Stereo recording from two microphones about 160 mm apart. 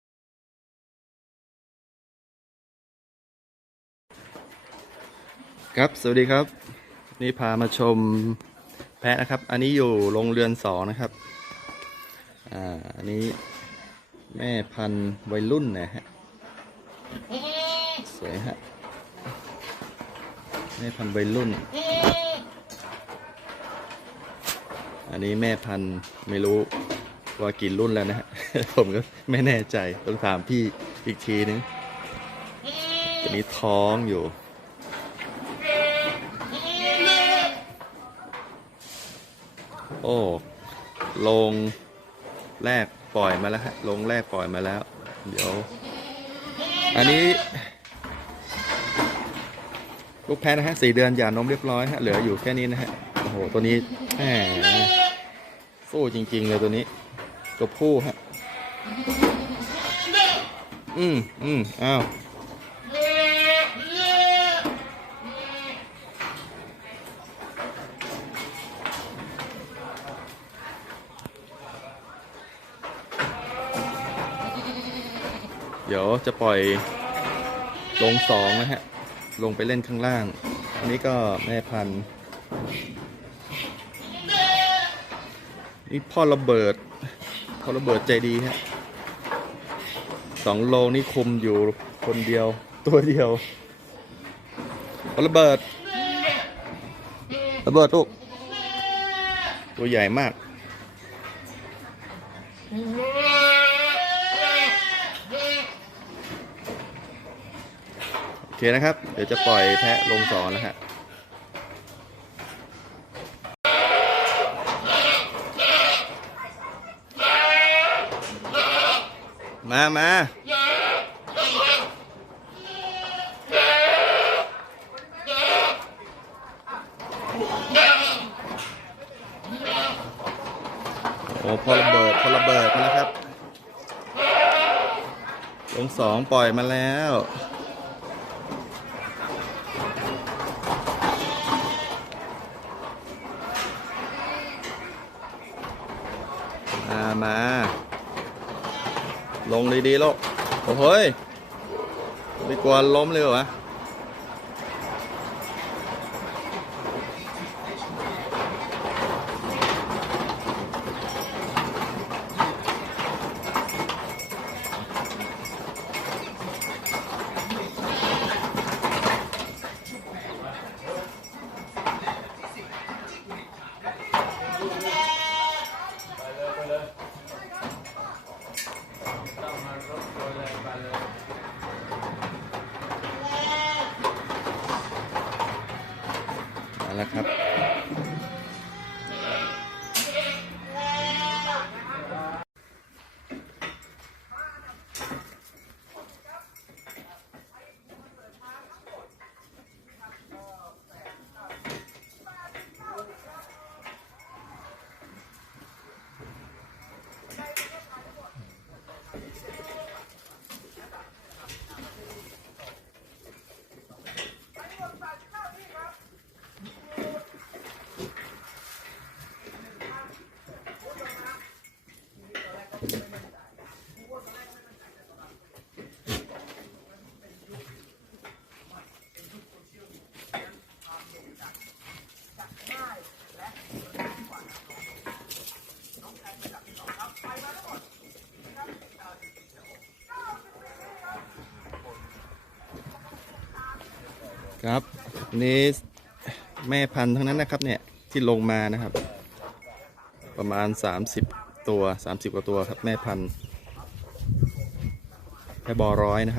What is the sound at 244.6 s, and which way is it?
Speech, centre (ahead or behind).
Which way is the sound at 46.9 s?
Centre (ahead or behind).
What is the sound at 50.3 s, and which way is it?
Speech, 5° left (ahead or behind).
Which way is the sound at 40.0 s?
Centre (ahead or behind).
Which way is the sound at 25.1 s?
Centre (ahead or behind).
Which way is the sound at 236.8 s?
15° left (ahead or behind).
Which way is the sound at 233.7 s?
5° left (ahead or behind).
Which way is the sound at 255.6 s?
Centre (ahead or behind).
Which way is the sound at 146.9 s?
Centre (ahead or behind).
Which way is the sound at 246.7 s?
Centre (ahead or behind).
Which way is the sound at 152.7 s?
Centre (ahead or behind).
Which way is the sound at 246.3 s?
Centre (ahead or behind).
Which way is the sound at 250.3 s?
Centre (ahead or behind).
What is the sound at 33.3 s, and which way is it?
Speech, 10° left (ahead or behind).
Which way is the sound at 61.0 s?
Centre (ahead or behind).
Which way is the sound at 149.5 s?
5° left (ahead or behind).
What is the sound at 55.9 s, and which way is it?
Speech, centre (ahead or behind).